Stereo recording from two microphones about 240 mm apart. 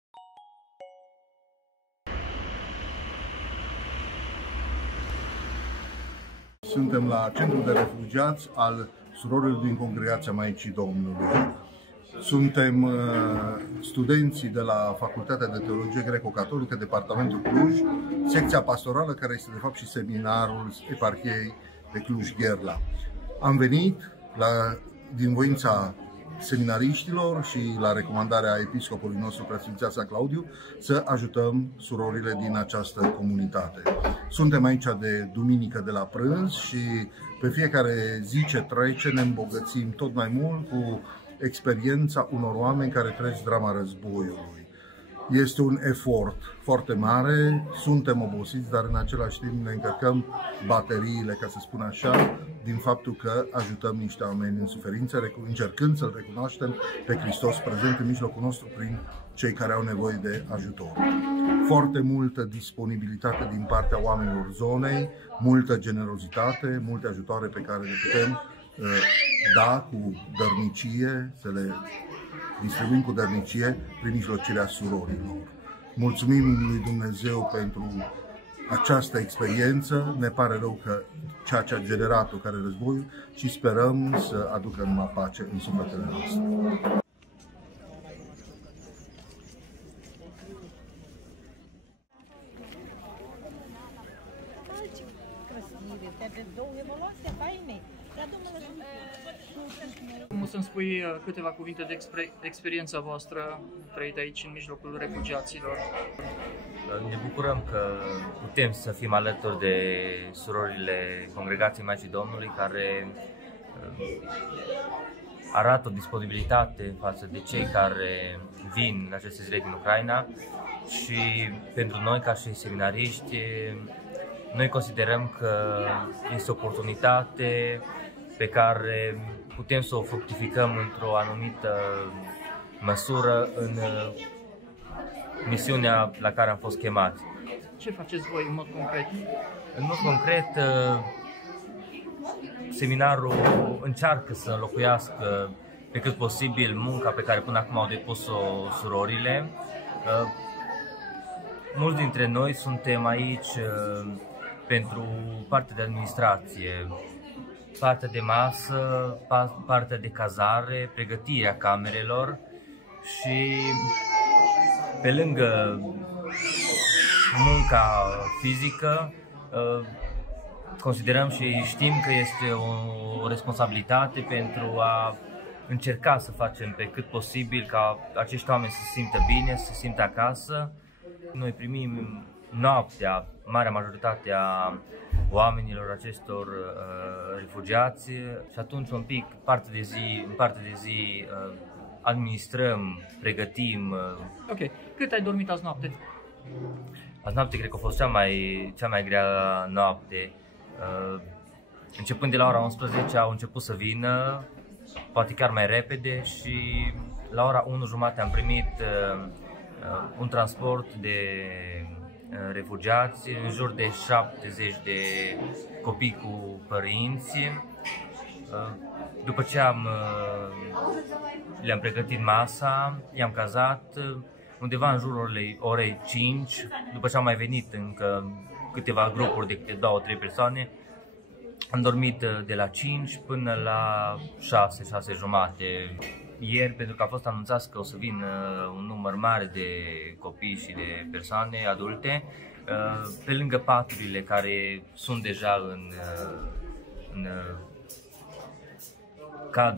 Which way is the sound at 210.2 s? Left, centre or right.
Centre.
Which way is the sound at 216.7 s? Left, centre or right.
Centre.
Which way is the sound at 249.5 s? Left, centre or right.
Centre.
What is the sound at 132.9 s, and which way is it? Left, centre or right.
Speech, centre.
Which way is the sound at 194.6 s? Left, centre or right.
Centre.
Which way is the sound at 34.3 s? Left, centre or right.
Right.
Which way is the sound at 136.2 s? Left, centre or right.
Centre.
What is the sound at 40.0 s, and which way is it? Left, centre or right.
Speech, centre.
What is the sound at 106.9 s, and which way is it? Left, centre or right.
Speech, centre.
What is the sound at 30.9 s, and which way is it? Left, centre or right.
Speech, right.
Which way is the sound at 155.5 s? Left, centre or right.
Centre.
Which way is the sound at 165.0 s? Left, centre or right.
Centre.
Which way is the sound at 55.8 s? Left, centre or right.
Right.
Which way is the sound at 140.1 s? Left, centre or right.
Centre.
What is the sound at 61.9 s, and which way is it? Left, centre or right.
Speech, centre.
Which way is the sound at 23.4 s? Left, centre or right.
Centre.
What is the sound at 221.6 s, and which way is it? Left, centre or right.
A man's voice, centre.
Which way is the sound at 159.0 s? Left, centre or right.
Centre.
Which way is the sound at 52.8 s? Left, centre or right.
Centre.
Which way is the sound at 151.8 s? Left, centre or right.
Centre.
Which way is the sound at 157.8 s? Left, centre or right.
Centre.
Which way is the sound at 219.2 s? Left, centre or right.
Centre.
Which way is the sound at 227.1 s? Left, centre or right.
Centre.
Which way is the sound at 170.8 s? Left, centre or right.
Centre.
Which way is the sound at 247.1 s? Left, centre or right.
Centre.